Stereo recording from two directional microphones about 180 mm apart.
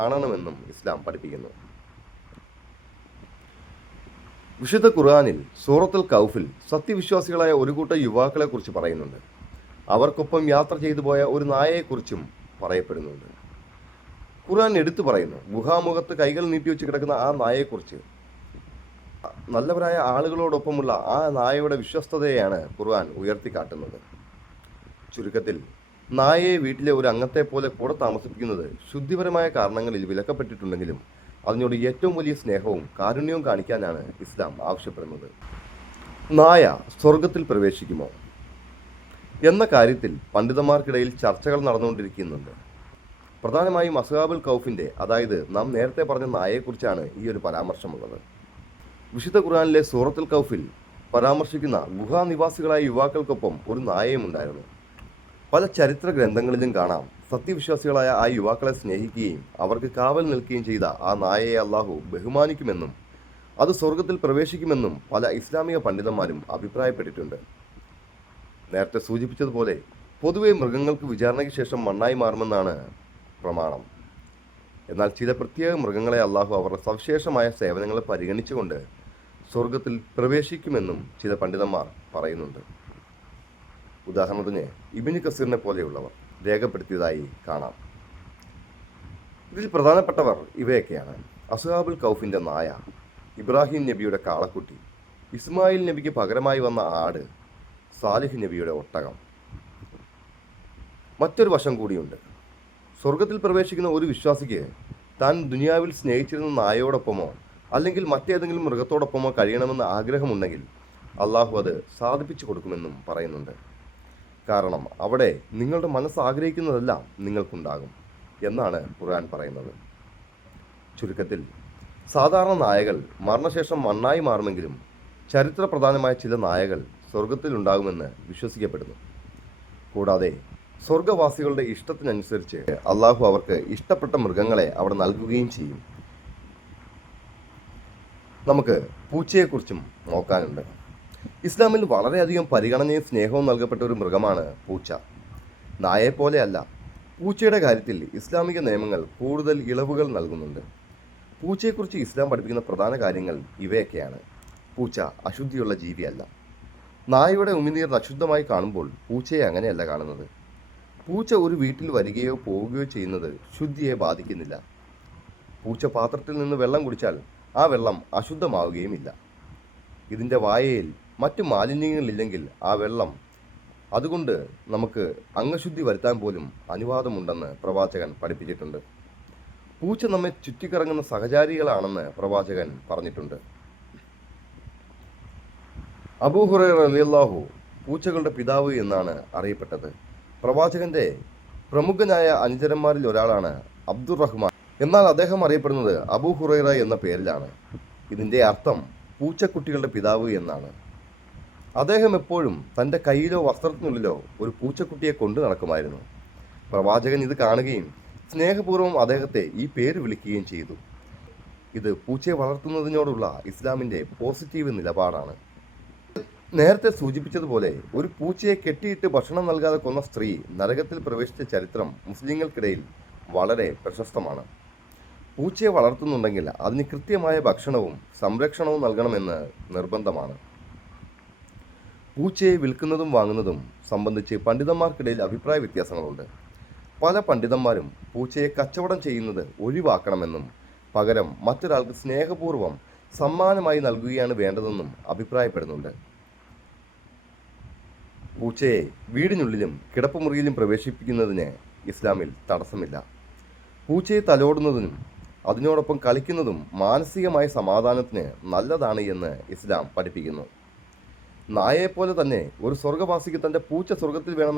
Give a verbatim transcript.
കാണണമെന്നും ഇസ്ലാം പഠിപ്പിക്കുന്നു. വിശുദ്ധ ഖുർആനിൽ സൂറത്തുൽ കൗഫിൽ സത്യവിശ്വാസികളായ ഒരു കൂട്ടം യുവാക്കളെക്കുറിച്ച് പറയുന്നുണ്ട്. അവർക്കൊപ്പം യാത്ര ചെയ്തു പോയ ഒരു നായയെക്കുറിച്ചും പറയപ്പെടുന്നുണ്ട്. ഖുർആൻ എടുത്തു പറയുന്നു, ഗുഹാമുഖത്ത് കൈകൾ നീട്ടിവെച്ച് കിടക്കുന്ന ആ നായയെക്കുറിച്ച്. നല്ലവരായ ആളുകളോടൊപ്പമുള്ള ആ നായയുടെ വിശ്വസ്തതയെയാണ് ഖുർആൻ ഉയർത്തിക്കാട്ടുന്നത്. ചുരുക്കത്തിൽ, നായയെ വീട്ടിലെ ഒരു അംഗത്തെ പോലെ കൂടെ താമസിപ്പിക്കുന്നത് ശുദ്ധിപരമായ കാരണങ്ങളിൽ വിലക്കപ്പെട്ടിട്ടുണ്ടെങ്കിലും അതിനോട് ഏറ്റവും വലിയ സ്നേഹവും കാരുണ്യവും കാണിക്കാനാണ് ഇസ്ലാം ആവശ്യപ്പെടുന്നത്. നായ സ്വർഗത്തിൽ പ്രവേശിക്കുമോ എന്ന കാര്യത്തിൽ പണ്ഡിതന്മാർക്കിടയിൽ ചർച്ചകൾ നടന്നുകൊണ്ടിരിക്കുന്നുണ്ട്. പ്രധാനമായും അസ്ഹാബുൽ കൗഫിൻ്റെ, അതായത് നാം നേരത്തെ പറഞ്ഞ നായയെക്കുറിച്ചാണ് ഈ ഒരു പരാമർശമുള്ളത്. വിശുദ്ധ ഖുർആനിലെ സൂറത്തുൽ കൗഫിൽ പരാമർശിക്കുന്ന ഗുഹാനിവാസികളായ യുവാക്കൾക്കൊപ്പം ഒരു നായയും ഉണ്ടായിരുന്നു. പല ചരിത്ര ഗ്രന്ഥങ്ങളിലും കാണാം, സത്യവിശ്വാസികളായ ആ യുവാക്കളെ സ്നേഹിക്കുകയും അവർക്ക് കാവൽ നിൽക്കുകയും ചെയ്ത ആ നായയെ അള്ളാഹു ബഹുമാനിക്കുമെന്നും അത് സ്വർഗത്തിൽ പ്രവേശിക്കുമെന്നും പല ഇസ്ലാമിക പണ്ഡിതന്മാരും അഭിപ്രായപ്പെട്ടിട്ടുണ്ട്. നേരത്തെ സൂചിപ്പിച്ചതുപോലെ പൊതുവെ മൃഗങ്ങൾക്ക് വിചാരണയ്ക്ക് ശേഷം മണ്ണായി മാറുമെന്നാണ് പ്രമാണം. എന്നാൽ ചില പ്രത്യേക മൃഗങ്ങളെ അള്ളാഹു അവരുടെ സവിശേഷമായ സേവനങ്ങളെ പരിഗണിച്ചുകൊണ്ട് സ്വർഗത്തിൽ പ്രവേശിക്കുമെന്നും ചില പണ്ഡിതന്മാർ പറയുന്നുണ്ട്. ഉദാഹരണത്തിന് ഇബ്നു കസീറിനെ പോലെയുള്ളവർ രേഖപ്പെടുത്തിയതായി കാണാം. ഇതിൽ പ്രധാനപ്പെട്ടവർ ഇവയൊക്കെയാണ്: അസ്ഹാബുൽ കൗഫിൻ്റെ നായ, ഇബ്രാഹിം നബിയുടെ കാളക്കുട്ടി, ഇസ്മായിൽ നബിക്ക് പകരമായി വന്ന ആട്, സാലിഹ് നബിയുടെ ഒട്ടകം. മറ്റൊരു വശം കൂടിയുണ്ട്. സ്വർഗത്തിൽ പ്രവേശിക്കുന്ന ഒരു വിശ്വാസിക്ക് താൻ ദുനിയാവിൽ സ്നേഹിച്ചിരുന്ന നായയോടൊപ്പമോ അല്ലെങ്കിൽ മറ്റേതെങ്കിലും മൃഗത്തോടൊപ്പമോ കഴിയണമെന്ന് ആഗ്രഹമുണ്ടെങ്കിൽ അള്ളാഹു അത് സാധിപ്പിച്ചു കൊടുക്കുമെന്നും പറയുന്നുണ്ട്. കാരണം അവിടെ നിങ്ങളുടെ മനസ്സ് ആഗ്രഹിക്കുന്നതെല്ലാം നിങ്ങൾക്കുണ്ടാകും എന്നാണ് ഖുർആൻ പറയുന്നത്. ചുരുക്കത്തിൽ, സാധാരണ നായകൾ മരണശേഷം മണ്ണായി മാറുമെങ്കിലും ചരിത്ര പ്രധാനമായ ചില നായകൾ സ്വർഗത്തിലുണ്ടാകുമെന്ന് വിശ്വസിക്കപ്പെടുന്നു. കൂടാതെ സ്വർഗവാസികളുടെ ഇഷ്ടത്തിനനുസരിച്ച് അള്ളാഹു അവർക്ക് ഇഷ്ടപ്പെട്ട മൃഗങ്ങളെ അവിടെ നൽകുകയും ചെയ്യും. നമുക്ക് പൂച്ചയെക്കുറിച്ചും നോക്കാനുണ്ട്. ഇസ്ലാമിൽ വളരെയധികം പരിഗണനയും സ്നേഹവും നൽകപ്പെട്ട ഒരു മൃഗമാണ് പൂച്ച. നായയെപ്പോലെയല്ല, പൂച്ചയുടെ കാര്യത്തിൽ ഇസ്ലാമിക നിയമങ്ങൾ കൂടുതൽ ഇളവുകൾ നൽകുന്നുണ്ട്. പൂച്ചയെക്കുറിച്ച് ഇസ്ലാം പഠിപ്പിക്കുന്ന പ്രധാന കാര്യങ്ങൾ ഇവയൊക്കെയാണ്. പൂച്ച അശുദ്ധിയുള്ള ജീവിയല്ല. നായയുടെ ഉമിനീർ അശുദ്ധമായി കാണുമ്പോൾ പൂച്ചയെ അങ്ങനെയല്ല കാണുന്നത്. പൂച്ച ഒരു വീട്ടിൽ വരികയോ പോവുകയോ ചെയ്യുന്നത് ശുദ്ധിയെ ബാധിക്കുന്നില്ല. പൂച്ച പാത്രത്തിൽ നിന്ന് വെള്ളം കുടിച്ചാൽ ആ വെള്ളം അശുദ്ധമാവുകയുമില്ല. ഇതിൻ്റെ വായയിൽ മറ്റു മാലിന്യങ്ങളില്ലെങ്കിൽ ആ വെള്ളം അതുകൊണ്ട് നമുക്ക് അംഗശുദ്ധി വരുത്താൻ പോലും അനുവാദമുണ്ടെന്ന് പ്രവാചകൻ പഠിപ്പിച്ചിട്ടുണ്ട്. പൂച്ച നമ്മെ ചുറ്റിക്കറങ്ങുന്ന സഹചാരികളാണെന്ന് പ്രവാചകൻ പറഞ്ഞിട്ടുണ്ട്. അബൂ ഹുറൈറ റളിയല്ലാഹു പൂച്ചകളുടെ പിതാവ് എന്നാണ് അറിയപ്പെട്ടത്. പ്രവാചകന്റെ പ്രമുഖനായ അനുചരന്മാരിൽ ഒരാളാണ് അബ്ദുറഹ്മാൻ. എന്നാൽ അദ്ദേഹം അറിയപ്പെടുന്നത് അബൂ ഹുറൈറ എന്ന പേരിലാണ്. ഇതിൻ്റെ അർത്ഥം പൂച്ചക്കുട്ടികളുടെ പിതാവ് എന്നാണ്. അദ്ദേഹം എപ്പോഴും തൻ്റെ കയ്യിലോ വസ്ത്രത്തിനുള്ളിലോ ഒരു പൂച്ചക്കുട്ടിയെ കൊണ്ടു നടക്കുമായിരുന്നു. പ്രവാചകൻ ഇത് കാണുകയും സ്നേഹപൂർവ്വം അദ്ദേഹത്തെ ഈ പേര് വിളിക്കുകയും ചെയ്തു. ഇത് പൂച്ചയെ വളർത്തുന്നതിനോടുള്ള ഇസ്ലാമിൻ്റെ പോസിറ്റീവ് നിലപാടാണ്. നേരത്തെ സൂചിപ്പിച്ചതുപോലെ ഒരു പൂച്ചയെ കെട്ടിയിട്ട് ഭക്ഷണം നൽകാതെ കൊന്ന സ്ത്രീ നരകത്തിൽ പ്രവേശിച്ച ചരിത്രം മുസ്ലിങ്ങൾക്കിടയിൽ വളരെ പ്രശസ്തമാണ്. പൂച്ചയെ വളർത്തുന്നുണ്ടെങ്കിൽ അതിന് കൃത്യമായ ഭക്ഷണവും സംരക്ഷണവും നൽകണമെന്ന് നിർബന്ധമാണ്. പൂച്ചയെ വിൽക്കുന്നതും വാങ്ങുന്നതും സംബന്ധിച്ച് പണ്ഡിതന്മാർക്കിടയിൽ അഭിപ്രായ വ്യത്യാസങ്ങളുണ്ട്. പല പണ്ഡിതന്മാരും പൂച്ചയെ കച്ചവടം ചെയ്യുന്നത് ഒഴിവാക്കണമെന്നും പകരം മറ്റൊരാൾക്ക് സ്നേഹപൂർവ്വം സമ്മാനമായി നൽകുകയാണ് വേണ്ടതെന്നും അഭിപ്രായപ്പെടുന്നുണ്ട്. പൂച്ചയെ വീടിനുള്ളിലും കിടപ്പുമുറിയിലും പ്രവേശിപ്പിക്കുന്നതിന് ഇസ്ലാമിൽ തടസ്സമില്ല. പൂച്ചയെ തലോടുന്നതിനും അതിനോടൊപ്പം കളിക്കുന്നതും മാനസികമായ സമാധാനത്തിന് നല്ലതാണ് എന്ന് ഇസ്ലാം പഠിപ്പിക്കുന്നു. നായയെപ്പോലെ തന്നെ ഒരു സ്വർഗവാസിക്ക് തൻ്റെ പൂച്ച സ്വർഗത്തിൽ വേണം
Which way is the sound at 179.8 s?
10° right (ahead or behind).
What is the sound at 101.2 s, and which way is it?
Speech, 10° right (ahead or behind).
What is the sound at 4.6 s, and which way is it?
Speech, 10° right (ahead or behind).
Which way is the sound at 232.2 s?
10° right (ahead or behind).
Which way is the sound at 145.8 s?
15° right (ahead or behind).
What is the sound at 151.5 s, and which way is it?
Speech, 15° right (ahead or behind).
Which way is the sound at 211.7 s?
15° right (ahead or behind).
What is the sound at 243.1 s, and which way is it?
Speech, 15° right (ahead or behind).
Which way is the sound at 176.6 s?
15° right (ahead or behind).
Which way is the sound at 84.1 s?
15° right (ahead or behind).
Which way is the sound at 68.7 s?
10° right (ahead or behind).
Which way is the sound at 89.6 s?
10° right (ahead or behind).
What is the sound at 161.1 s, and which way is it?
Speech, 15° right (ahead or behind).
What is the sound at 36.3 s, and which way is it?
A man's voice, 10° right (ahead or behind).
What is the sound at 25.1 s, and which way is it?
A man's voice, 10° right (ahead or behind).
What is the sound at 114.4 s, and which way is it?
Speech, 15° right (ahead or behind).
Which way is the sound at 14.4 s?
10° right (ahead or behind).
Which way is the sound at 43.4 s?
10° right (ahead or behind).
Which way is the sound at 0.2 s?
5° right (ahead or behind).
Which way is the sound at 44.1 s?
10° right (ahead or behind).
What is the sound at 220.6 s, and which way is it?
A man's voice, 15° right (ahead or behind).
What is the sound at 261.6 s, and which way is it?
Speech, 10° right (ahead or behind).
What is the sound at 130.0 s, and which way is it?
Speech, 15° right (ahead or behind).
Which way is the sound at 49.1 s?
10° right (ahead or behind).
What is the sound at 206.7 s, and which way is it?
Speech, 15° right (ahead or behind).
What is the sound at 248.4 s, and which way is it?
Speech, 10° right (ahead or behind).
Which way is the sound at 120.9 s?
10° right (ahead or behind).